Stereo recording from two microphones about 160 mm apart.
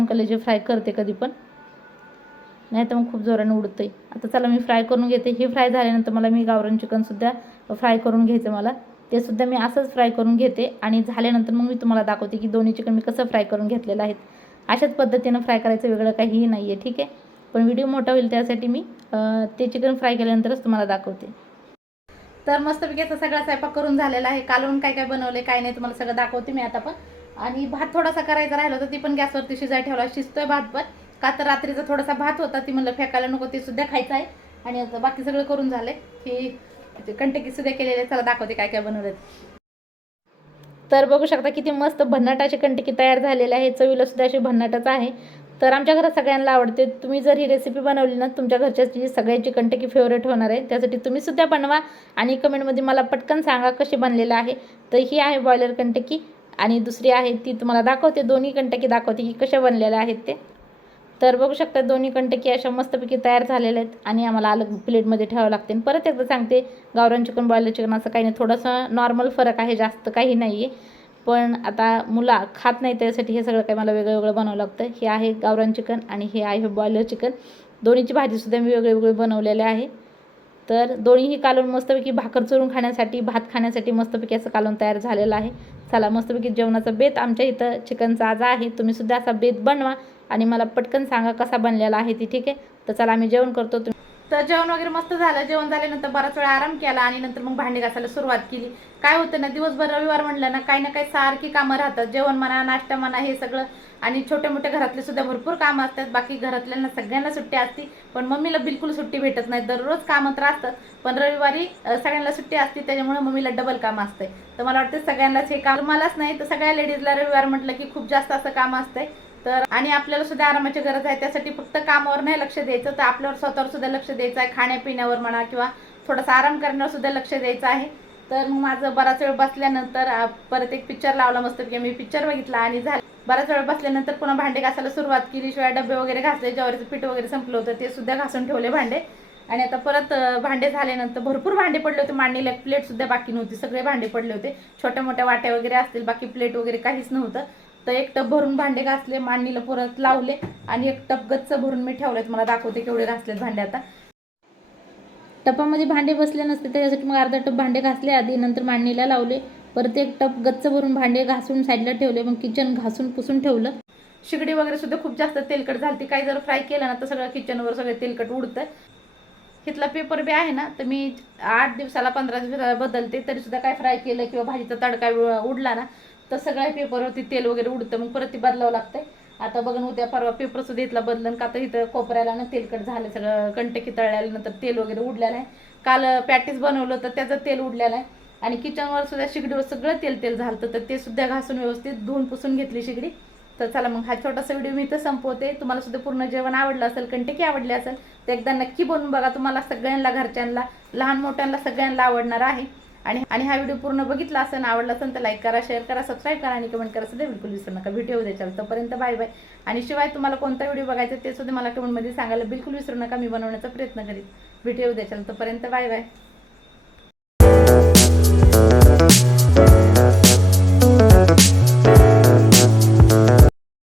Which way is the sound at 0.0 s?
5° right (ahead or behind).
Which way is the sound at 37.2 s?
15° right (ahead or behind).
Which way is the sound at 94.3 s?
15° right (ahead or behind).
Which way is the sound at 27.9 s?
15° right (ahead or behind).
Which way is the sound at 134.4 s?
15° right (ahead or behind).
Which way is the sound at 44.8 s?
5° right (ahead or behind).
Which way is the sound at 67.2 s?
5° right (ahead or behind).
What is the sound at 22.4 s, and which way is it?
A woman's voice, 15° right (ahead or behind).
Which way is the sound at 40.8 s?
Centre (ahead or behind).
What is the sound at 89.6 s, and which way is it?
A woman's voice, centre (ahead or behind).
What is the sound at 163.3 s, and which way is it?
A woman's voice, 15° right (ahead or behind).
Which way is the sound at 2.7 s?
5° right (ahead or behind).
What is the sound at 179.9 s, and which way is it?
A woman's voice, centre (ahead or behind).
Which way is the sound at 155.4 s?
25° right (ahead or behind).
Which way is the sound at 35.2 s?
10° right (ahead or behind).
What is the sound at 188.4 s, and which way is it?
A woman's voice, 5° left (ahead or behind).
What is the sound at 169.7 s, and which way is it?
A woman's voice, centre (ahead or behind).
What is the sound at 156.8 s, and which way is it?
A woman's voice, 25° right (ahead or behind).